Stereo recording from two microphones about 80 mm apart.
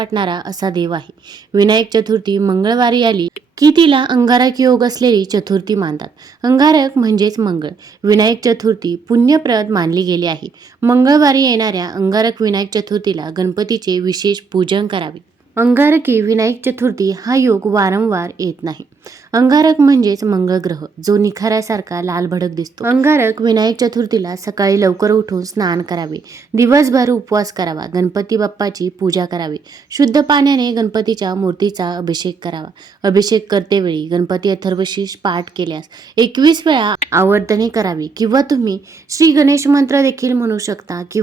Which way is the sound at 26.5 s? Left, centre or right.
Right.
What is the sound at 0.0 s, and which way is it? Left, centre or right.
A woman's voice, right.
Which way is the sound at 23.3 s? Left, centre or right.
Right.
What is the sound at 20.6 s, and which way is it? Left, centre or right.
A woman's voice, right.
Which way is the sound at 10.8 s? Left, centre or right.
Right.